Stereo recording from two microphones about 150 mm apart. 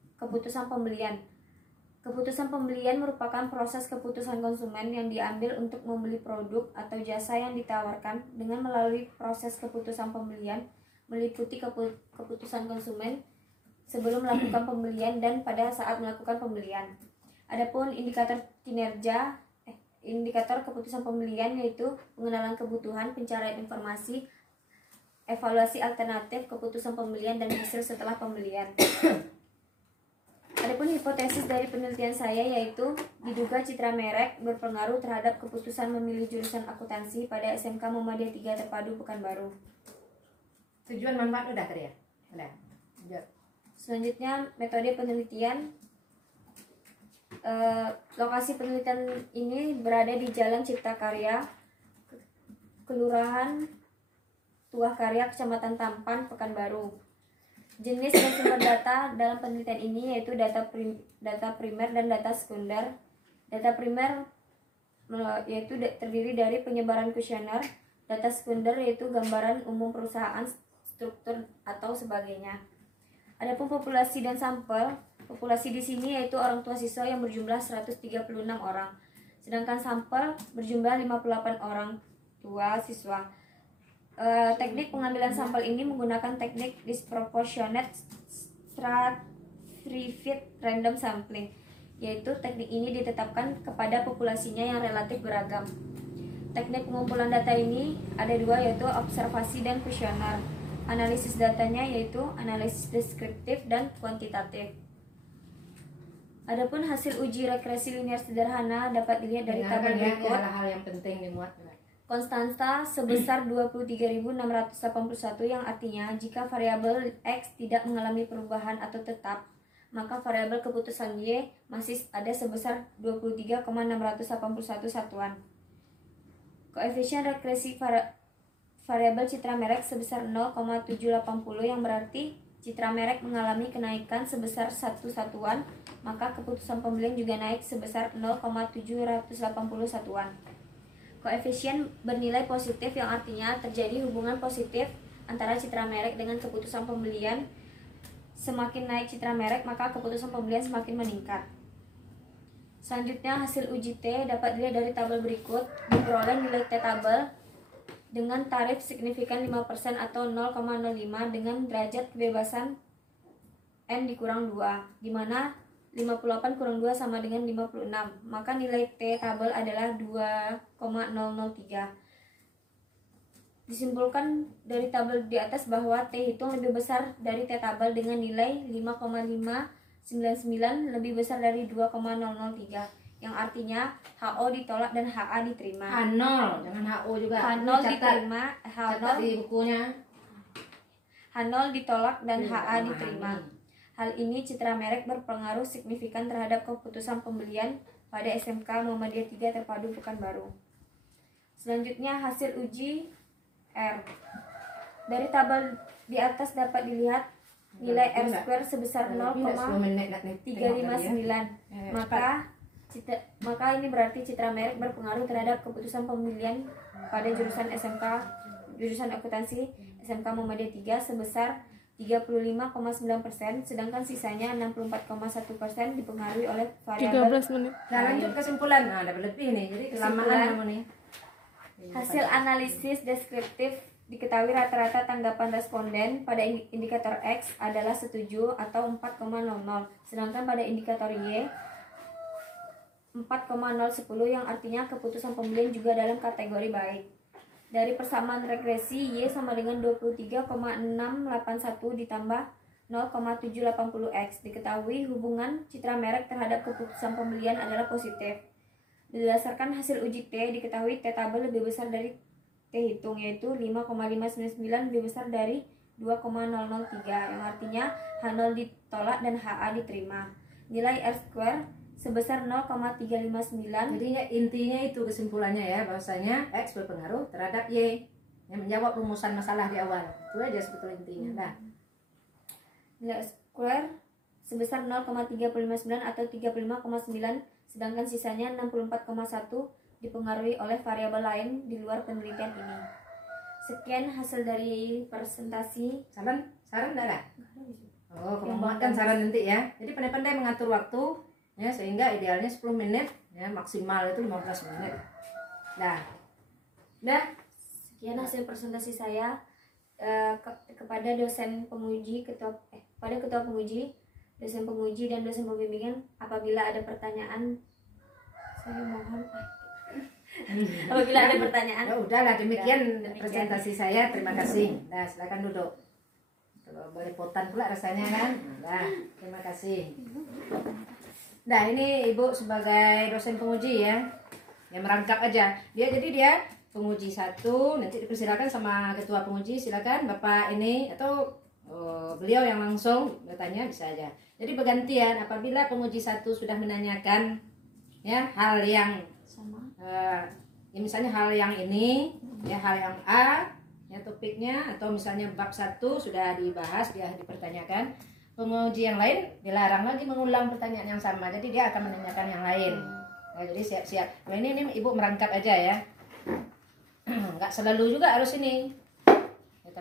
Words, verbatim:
Keputusan pembelian. Keputusan pembelian merupakan proses keputusan konsumen yang diambil untuk membeli produk atau jasa yang ditawarkan. Dengan melalui proses keputusan pembelian, meliputi keputusan konsumen sebelum melakukan pembelian dan pada saat melakukan pembelian. Adapun indikator kinerja, eh, indikator keputusan pembelian yaitu pengenalan kebutuhan, pencarian informasi, evaluasi alternatif keputusan pembelian dan hasil setelah pembelian. Adapun hipotesis dari penelitian saya yaitu diduga citra merek berpengaruh terhadap keputusan memilih jurusan akuntansi pada S M K Muhammadiyah tiga Terpadu Pekanbaru. Tujuan manfaat udah tadi ya? Udah. Udah. Selanjutnya metode penelitian. E, lokasi penelitian ini berada di Jalan Cipta Karya, Kelurahan Tuah Karya, Kecamatan Tampan, Pekanbaru. Jenis dan sumber data dalam penelitian ini yaitu data prim, data primer dan data sekunder. Data primer yaitu terdiri dari penyebaran kuesioner, data sekunder yaitu gambaran umum perusahaan, struktur atau sebagainya. Adapun populasi dan sampel, populasi di sini yaitu orang tua siswa yang berjumlah seratus tiga puluh enam orang, sedangkan sampel berjumlah lima puluh delapan orang tua siswa. Uh, teknik pengambilan sampel ini menggunakan teknik disproportionate stratified random sampling, yaitu teknik ini ditetapkan kepada populasinya yang relatif beragam. Teknik pengumpulan data ini ada dua, yaitu observasi dan kuesioner. Analisis datanya yaitu analisis deskriptif dan kuantitatif. Adapun hasil uji regresi linear sederhana dapat dilihat dari tabel berikut. Hal-hal yang penting dimuat. Konstanta sebesar dua puluh tiga ribu enam ratus delapan puluh satu yang artinya jika variabel X tidak mengalami perubahan atau tetap, maka variabel keputusan Y masih ada sebesar dua puluh tiga ribu enam ratus delapan puluh satu satuan. Koefisien regresi vari variabel citra merek sebesar nol koma tujuh delapan nol yang berarti citra merek mengalami kenaikan sebesar satu satuan, maka keputusan pembelian juga naik sebesar nol koma tujuh delapan nol satuan. Koefisien bernilai positif yang artinya terjadi hubungan positif antara citra merek dengan keputusan pembelian. Semakin naik citra merek, maka keputusan pembelian semakin meningkat. Selanjutnya hasil uji T dapat dilihat dari tabel berikut. Diperoleh nilai T tabel dengan tarif signifikan lima persen atau nol koma nol lima dengan derajat kebebasan N dikurang dua, di mana lima puluh delapan kurang dua sama dengan lima puluh enam, maka nilai T tabel adalah dua koma nol nol tiga. Disimpulkan dari tabel di atas bahwa T hitung lebih besar dari T tabel dengan nilai lima koma lima sembilan sembilan lebih besar dari dua koma nol nol tiga, yang artinya H O ditolak dan H A diterima. H nol, jangan H O juga. H nol diterima, H nol di bukunya. H nol ditolak dan H A diterima. Hal ini citra merek berpengaruh signifikan terhadap keputusan pembelian pada S M K Muhammadiyah tiga Terpadu Pekanbaru. Selanjutnya hasil uji R. Dari tabel di atas dapat dilihat nilai R square sebesar nol koma tiga lima sembilan. Maka cita, maka ini berarti citra merek berpengaruh terhadap keputusan pemilihan pada jurusan S M K jurusan akuntansi S M K Muhammadiyah tiga sebesar tiga puluh lima koma sembilan persen, sedangkan sisanya enam puluh empat koma satu persen dipengaruhi oleh variabel tiga belas menit. Nah, lanjut kesimpulan. Nah, ada lebih nih. Jadi kelamaan nih. Hasil analisis deskriptif diketahui rata-rata tanggapan responden pada indikator X adalah setuju atau empat koma nol nol, sedangkan pada indikator Y empat koma nol satu nol, yang artinya keputusan pemilihan juga dalam kategori baik. Dari persamaan regresi, Y sama dengan dua puluh tiga koma enam delapan satu ditambah nol koma tujuh delapan nol X. Diketahui hubungan citra merek terhadap keputusan pemilihan adalah positif. Berdasarkan hasil uji T, diketahui T tabel lebih besar dari T hitung, yaitu lima koma lima sembilan sembilan lebih besar dari dua koma nol nol tiga, yang artinya H nol ditolak dan H A diterima. Nilai R square sebesar nol koma tiga lima sembilan. Jadi intinya itu kesimpulannya ya, bahwasanya X berpengaruh terhadap Y, yang menjawab rumusan masalah di awal. Itu aja sebetulnya intinya. Nah, nilai R square sebesar nol koma tiga lima sembilan atau tiga puluh lima koma sembilan, sedangkan sisanya enam puluh empat koma satu dipengaruhi oleh variabel lain di luar penelitian ini. Sekian hasil dari presentasi. Saran, saran enggak ada? Oh, kemudian saran nanti ya. Jadi pandai-pandai mengatur waktu ya, sehingga idealnya sepuluh menit ya, maksimal itu lima belas menit. Nah, nah sekian hasil presentasi saya uh, ke kepada dosen penguji, ketua eh pada ketua penguji, dosen penguji dan dosen pembimbingan. Apabila ada pertanyaan, saya mohon apabila ada pertanyaan. Ya udahlah, demikian, demikian presentasi saya. Terima kasih. Nah, silakan duduk. Kalau belepotan pula rasanya kan. Nah, terima kasih. Nah, ini Ibu sebagai dosen penguji ya, yang merangkap aja. Dia jadi dia penguji satu, nanti dipersilakan sama ketua penguji. Silakan Bapak ini atau oh, beliau yang langsung bertanya, bisa aja. Jadi bergantian, apabila penguji satu sudah menanyakan ya hal yang sama, uh, ya misalnya hal yang ini, ya hal yang A, ya topiknya, atau misalnya bab satu sudah dibahas, dia dipertanyakan. Penguji yang lain dilarang lagi mengulang pertanyaan yang sama, jadi dia akan menanyakan yang lain. Nah, jadi siap-siap. Nah, ini, ini Ibu merangkap aja ya. Nggak selalu juga harus ini.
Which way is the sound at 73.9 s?
15° right (ahead or behind).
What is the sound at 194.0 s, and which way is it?
A woman's voice, 15° right (ahead or behind).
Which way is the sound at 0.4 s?
15° right (ahead or behind).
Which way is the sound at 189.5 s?
20° left (ahead or behind).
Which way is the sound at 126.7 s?
15° right (ahead or behind).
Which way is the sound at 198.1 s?
15° right (ahead or behind).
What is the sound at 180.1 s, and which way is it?
A woman's voice, 15° right (ahead or behind).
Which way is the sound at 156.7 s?
20° right (ahead or behind).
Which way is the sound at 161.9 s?
20° right (ahead or behind).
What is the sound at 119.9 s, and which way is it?
A woman's voice, 20° right (ahead or behind).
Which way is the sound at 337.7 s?
20° left (ahead or behind).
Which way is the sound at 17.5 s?
15° right (ahead or behind).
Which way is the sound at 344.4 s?
25° left (ahead or behind).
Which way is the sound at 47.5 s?
20° right (ahead or behind).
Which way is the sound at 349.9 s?
20° left (ahead or behind).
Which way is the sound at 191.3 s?
10° right (ahead or behind).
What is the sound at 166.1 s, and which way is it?
A woman's voice, 20° right (ahead or behind).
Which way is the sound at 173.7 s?
15° right (ahead or behind).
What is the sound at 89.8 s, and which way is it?
A woman's voice, 20° right (ahead or behind).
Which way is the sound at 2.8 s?
15° right (ahead or behind).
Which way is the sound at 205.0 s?
10° right (ahead or behind).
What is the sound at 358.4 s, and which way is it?
Speech, 30° left (ahead or behind).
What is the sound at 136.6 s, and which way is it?
A woman's voice, 15° right (ahead or behind).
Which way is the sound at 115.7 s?
15° right (ahead or behind).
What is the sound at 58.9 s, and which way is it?
A woman's voice, 10° right (ahead or behind).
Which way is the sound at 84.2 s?
15° right (ahead or behind).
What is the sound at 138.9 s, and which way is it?
A woman's voice, 15° right (ahead or behind).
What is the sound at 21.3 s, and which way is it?
A woman's voice, 20° right (ahead or behind).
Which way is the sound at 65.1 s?
15° right (ahead or behind).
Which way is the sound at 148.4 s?
10° right (ahead or behind).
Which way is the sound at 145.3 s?
20° right (ahead or behind).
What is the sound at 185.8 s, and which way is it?
A woman's voice, 20° left (ahead or behind).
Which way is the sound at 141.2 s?
15° right (ahead or behind).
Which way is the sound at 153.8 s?
20° right (ahead or behind).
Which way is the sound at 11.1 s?
15° right (ahead or behind).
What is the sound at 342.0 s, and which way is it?
A woman's voice, 20° left (ahead or behind).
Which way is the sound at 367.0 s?
25° left (ahead or behind).